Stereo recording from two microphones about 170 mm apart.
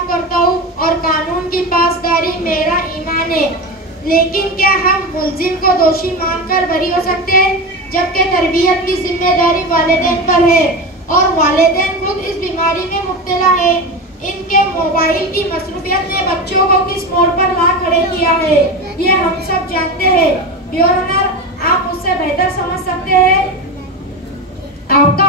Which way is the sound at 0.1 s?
60° left (ahead or behind).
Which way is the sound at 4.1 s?
60° left (ahead or behind).